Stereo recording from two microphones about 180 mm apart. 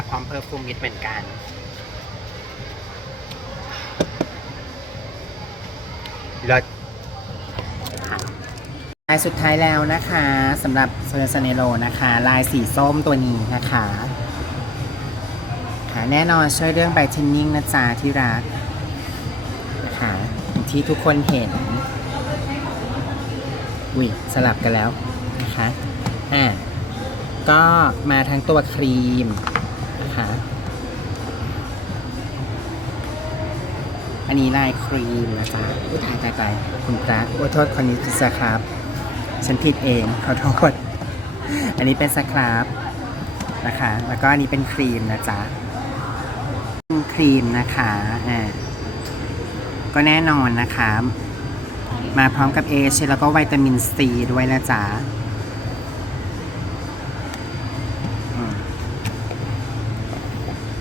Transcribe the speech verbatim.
พร้อมเพอร์ฟูมมิดเหมือนกันเลิศลายสุดท้ายแล้วนะคะสำหรับเซอร์ซาเนโรนะคะลายสีส้มตัวนี้นะคะค่ะแน่นอนช่วยเรื่องไบเทนนิ่งนะจ๊ะที่รักนะคะที่ทุกคนเห็นอุ้ยสลับกันแล้วนะคะอ่าก็มาทั้งตัวครีมนะคะอันนี้ลายครีมนะจ๊ะอุ้ยตายตายตายคุณพระขอโทษคนนี้สครับฉันผิดเองขอโทษอันนี้เป็นสครับนะคะแล้วก็อันนี้เป็นครีมนะจ๊ะครีมนะคะอ่าก็แน่นอนนะคะมาพร้อมกับเอชแล้วก็วิตามินซีด้วยนะจ๊ะ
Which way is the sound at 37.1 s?
20° left (ahead or behind).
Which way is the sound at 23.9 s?
25° left (ahead or behind).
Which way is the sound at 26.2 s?
30° left (ahead or behind).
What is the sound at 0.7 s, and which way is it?
Speech, 5° left (ahead or behind).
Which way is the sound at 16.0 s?
20° left (ahead or behind).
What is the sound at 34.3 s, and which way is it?
Speech, 25° left (ahead or behind).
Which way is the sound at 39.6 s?
15° left (ahead or behind).